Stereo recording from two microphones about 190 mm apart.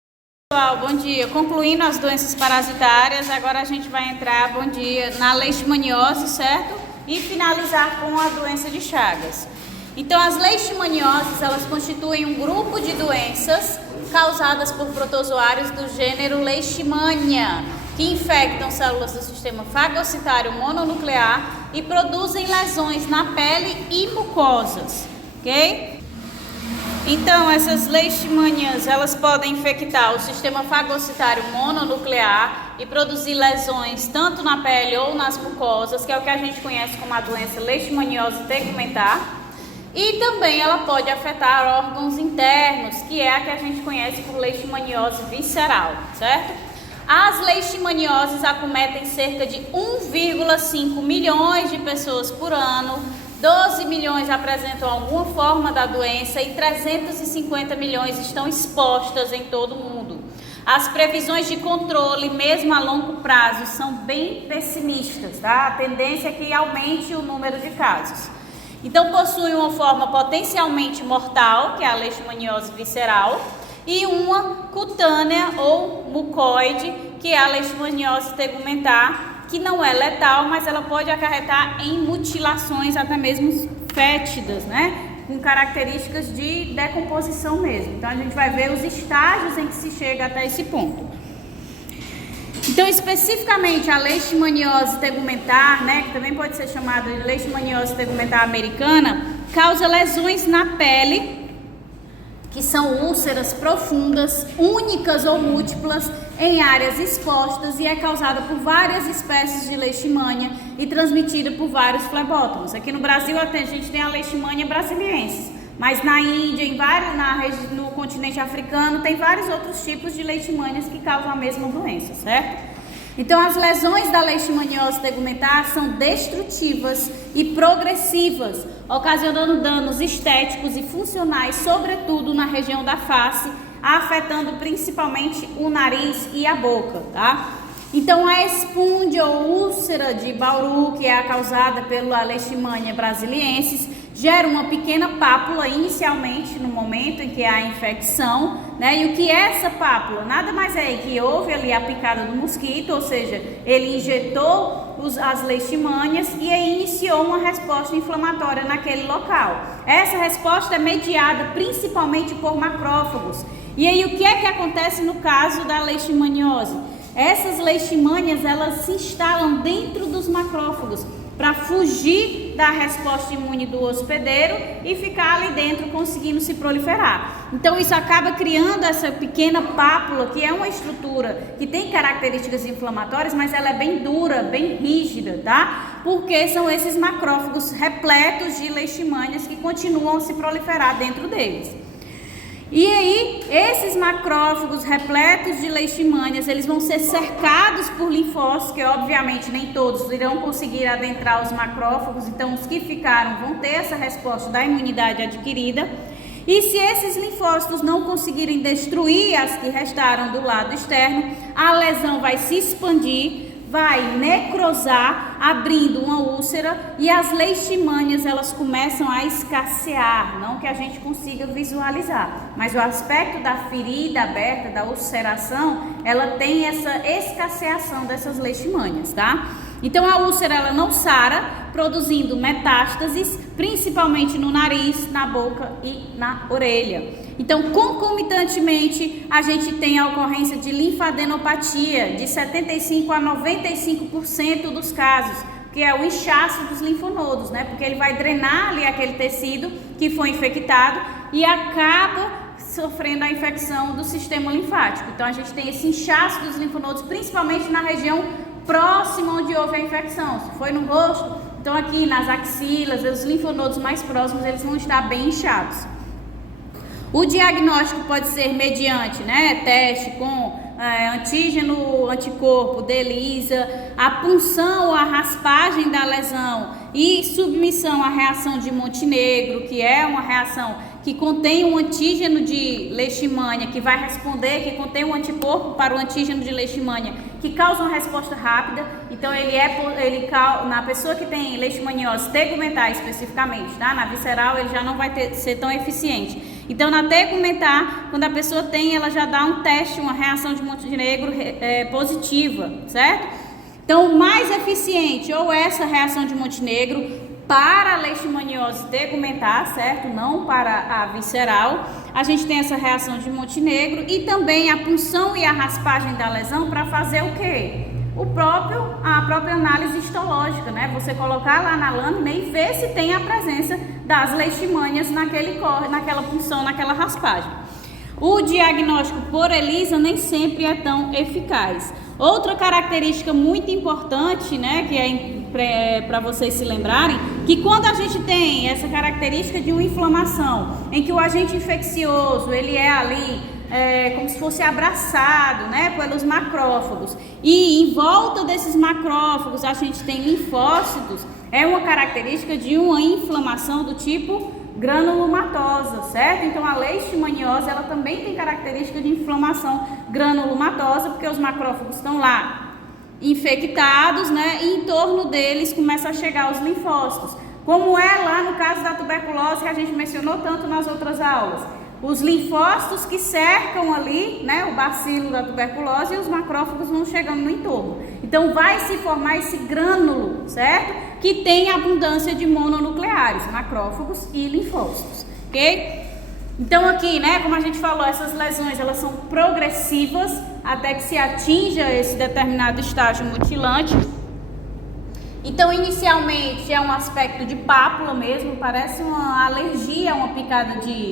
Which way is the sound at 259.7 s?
15° left (ahead or behind).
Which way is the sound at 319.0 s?
10° left (ahead or behind).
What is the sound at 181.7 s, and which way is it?
A woman's voice, 15° left (ahead or behind).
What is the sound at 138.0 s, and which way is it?
A woman's voice, 10° left (ahead or behind).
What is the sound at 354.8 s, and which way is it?
A woman's voice, 10° left (ahead or behind).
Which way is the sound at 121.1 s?
10° left (ahead or behind).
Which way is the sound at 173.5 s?
20° left (ahead or behind).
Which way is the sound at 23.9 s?
Centre (ahead or behind).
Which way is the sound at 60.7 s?
Centre (ahead or behind).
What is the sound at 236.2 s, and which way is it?
A woman's voice, 10° left (ahead or behind).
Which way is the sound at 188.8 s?
15° left (ahead or behind).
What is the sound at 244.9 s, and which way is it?
A woman's voice, 15° left (ahead or behind).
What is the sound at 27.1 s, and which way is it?
A woman's voice, 5° right (ahead or behind).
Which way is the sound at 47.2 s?
Centre (ahead or behind).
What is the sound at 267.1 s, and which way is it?
A man's voice, 10° left (ahead or behind).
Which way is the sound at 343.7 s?
20° left (ahead or behind).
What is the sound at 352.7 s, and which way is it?
A woman's voice, 5° right (ahead or behind).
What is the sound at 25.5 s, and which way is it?
A woman's voice, 5° right (ahead or behind).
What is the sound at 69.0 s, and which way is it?
A woman's voice, centre (ahead or behind).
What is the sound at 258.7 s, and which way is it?
A woman's voice, 20° left (ahead or behind).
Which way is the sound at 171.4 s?
20° left (ahead or behind).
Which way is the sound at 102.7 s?
5° left (ahead or behind).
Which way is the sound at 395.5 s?
Centre (ahead or behind).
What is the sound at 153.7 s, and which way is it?
A woman's voice, 10° left (ahead or behind).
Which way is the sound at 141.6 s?
10° left (ahead or behind).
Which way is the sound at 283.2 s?
5° left (ahead or behind).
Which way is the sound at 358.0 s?
10° left (ahead or behind).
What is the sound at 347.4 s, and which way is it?
A woman's voice, centre (ahead or behind).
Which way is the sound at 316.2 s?
15° left (ahead or behind).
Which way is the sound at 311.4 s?
Centre (ahead or behind).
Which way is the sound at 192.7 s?
10° left (ahead or behind).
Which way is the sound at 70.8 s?
Centre (ahead or behind).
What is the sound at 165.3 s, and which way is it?
A woman's voice, 15° left (ahead or behind).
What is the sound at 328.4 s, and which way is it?
A woman's voice, centre (ahead or behind).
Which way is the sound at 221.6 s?
10° left (ahead or behind).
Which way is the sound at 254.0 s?
20° left (ahead or behind).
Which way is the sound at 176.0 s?
20° left (ahead or behind).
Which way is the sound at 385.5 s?
Centre (ahead or behind).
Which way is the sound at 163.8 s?
10° left (ahead or behind).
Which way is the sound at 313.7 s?
Centre (ahead or behind).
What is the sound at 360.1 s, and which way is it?
A woman's voice, 5° left (ahead or behind).